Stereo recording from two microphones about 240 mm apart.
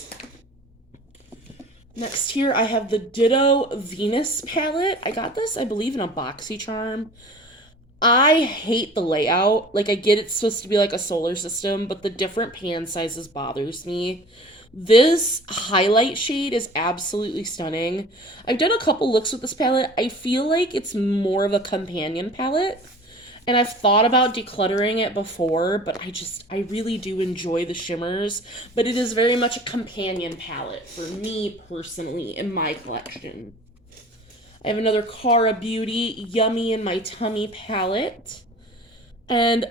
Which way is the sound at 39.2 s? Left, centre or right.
Centre.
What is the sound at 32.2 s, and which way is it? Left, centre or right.
Speech, left.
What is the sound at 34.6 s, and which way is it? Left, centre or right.
A woman's voice, left.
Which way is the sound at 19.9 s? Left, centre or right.
Centre.